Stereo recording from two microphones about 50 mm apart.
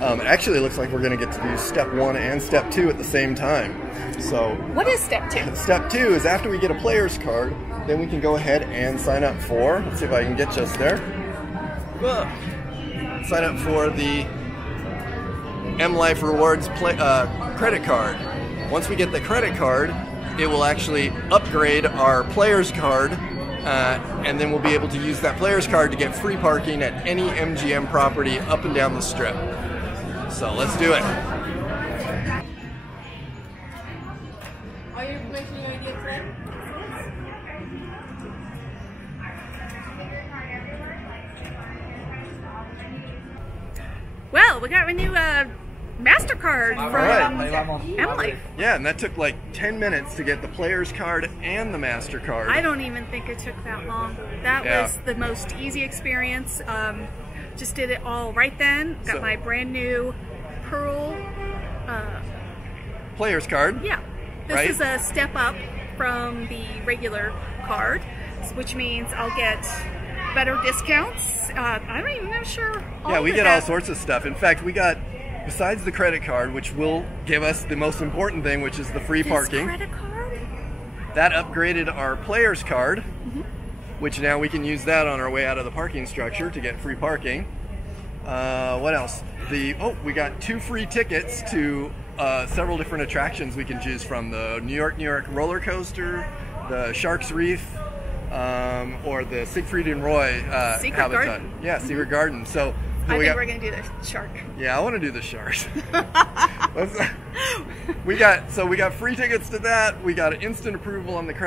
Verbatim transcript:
Um, it actually looks like we're going to get to do step one and step two at the same time. So, what is step two? Step two is after we get a player's card, then we can go ahead and sign up for, let's see if I can get just there, uh, sign up for the M-Life Rewards play, uh, credit card. Once we get the credit card, it will actually upgrade our player's card, uh, and then we'll be able to use that player's card to get free parking at any M G M property up and down the strip. So let's do it. Are you making your idea correct? Well, we got a new uh, MasterCard from right. M-Life. Yeah, and that took like ten minutes to get the player's card and the MasterCard. I don't even think it took that long. That yeah. was the most easy experience. Um, just did it all right then. Got so, my brand new Pearl uh, player's card. Yeah, this right? is a step up from the regular card, which means I'll get better discounts. Uh, I'm not even sure. All yeah, we get that. all sorts of stuff. In fact, we got, besides the credit card, which will give us the most important thing, which is the free this parking. Credit card? That upgraded our player's card, mm-hmm. which now we can use that on our way out of the parking structure to get free parking. Uh, what else? The oh, we got two free tickets to uh, several different attractions we can choose from: the New York, New York roller coaster, the Shark's Reef, um, or the Siegfried and Roy uh, Secret Habitat. Garden. Yeah, Secret mm-hmm. Garden. So, so I we think got, we're gonna do the shark. Yeah, I want to do the sharks. we got so we got free tickets to that. We got instant approval on the credit.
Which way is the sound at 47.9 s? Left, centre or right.
Centre.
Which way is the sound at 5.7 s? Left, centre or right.
Left.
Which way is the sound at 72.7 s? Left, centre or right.
Centre.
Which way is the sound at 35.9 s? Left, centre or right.
Left.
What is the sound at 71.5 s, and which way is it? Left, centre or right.
Speech, centre.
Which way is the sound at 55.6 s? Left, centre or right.
Centre.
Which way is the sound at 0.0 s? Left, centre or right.
Left.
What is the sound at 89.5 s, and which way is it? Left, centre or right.
A man's voice, centre.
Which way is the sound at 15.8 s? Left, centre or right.
Centre.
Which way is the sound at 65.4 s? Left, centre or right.
Centre.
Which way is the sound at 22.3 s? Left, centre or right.
Centre.